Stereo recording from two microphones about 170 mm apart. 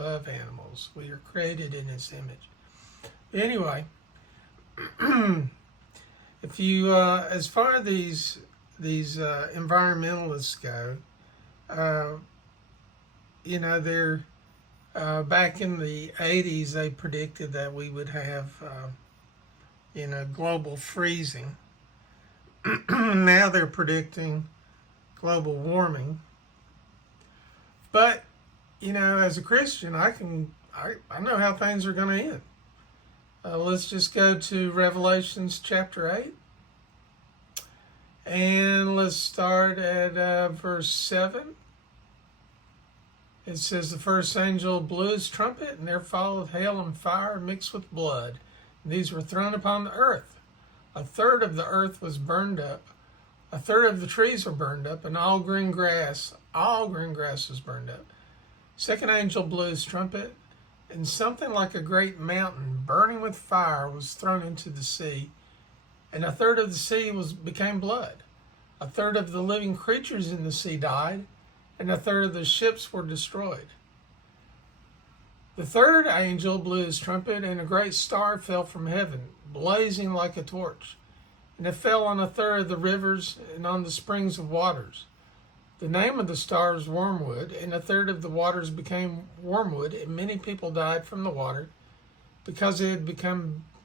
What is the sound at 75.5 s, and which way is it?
Speech, 30° right (ahead or behind).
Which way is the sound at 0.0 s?
25° right (ahead or behind).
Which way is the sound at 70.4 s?
25° right (ahead or behind).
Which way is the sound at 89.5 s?
30° right (ahead or behind).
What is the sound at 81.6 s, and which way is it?
Speech, 30° right (ahead or behind).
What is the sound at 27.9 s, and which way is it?
Speech, 25° right (ahead or behind).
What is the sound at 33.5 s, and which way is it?
Speech, 25° right (ahead or behind).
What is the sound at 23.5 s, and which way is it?
Speech, 20° right (ahead or behind).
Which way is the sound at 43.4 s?
25° right (ahead or behind).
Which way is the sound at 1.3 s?
25° right (ahead or behind).